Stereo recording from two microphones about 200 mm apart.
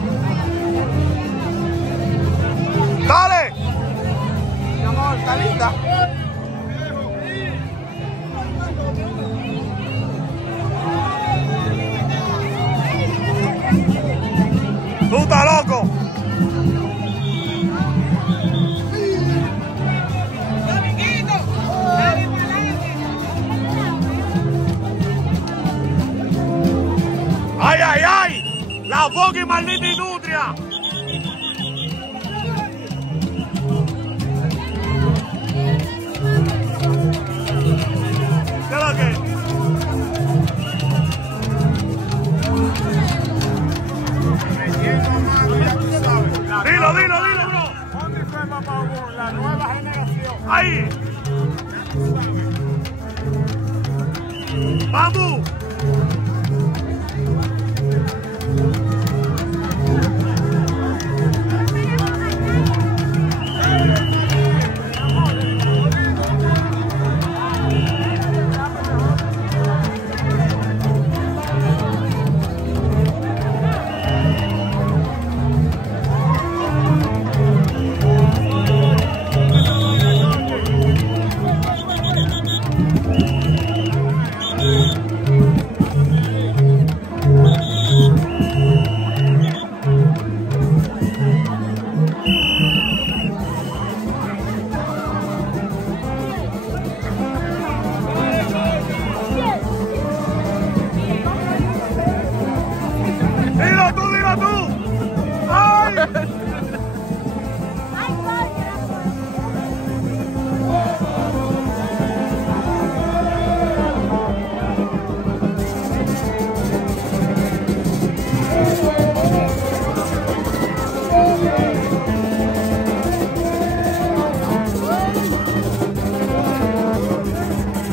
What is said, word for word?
¡Dale! Mi amor, está linda. ¡Tú estás loco! ¡Ay, ay, ay! ¡La fucking maldita industria! ¿Qué es lo que? Dilo, dilo, dilo, bro. ¿Dónde fue Papá Hugo? La nueva generación. Ahí. Vamos.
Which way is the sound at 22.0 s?
55° left (ahead or behind).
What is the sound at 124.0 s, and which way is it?
Music, centre (ahead or behind).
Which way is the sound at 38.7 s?
5° left (ahead or behind).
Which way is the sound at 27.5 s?
Centre (ahead or behind).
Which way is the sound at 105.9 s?
5° left (ahead or behind).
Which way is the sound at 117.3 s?
Centre (ahead or behind).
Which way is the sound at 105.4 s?
20° left (ahead or behind).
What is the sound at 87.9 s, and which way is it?
Music, centre (ahead or behind).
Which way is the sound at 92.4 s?
Centre (ahead or behind).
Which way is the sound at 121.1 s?
Centre (ahead or behind).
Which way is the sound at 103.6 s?
10° left (ahead or behind).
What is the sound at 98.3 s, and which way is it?
Music, 5° left (ahead or behind).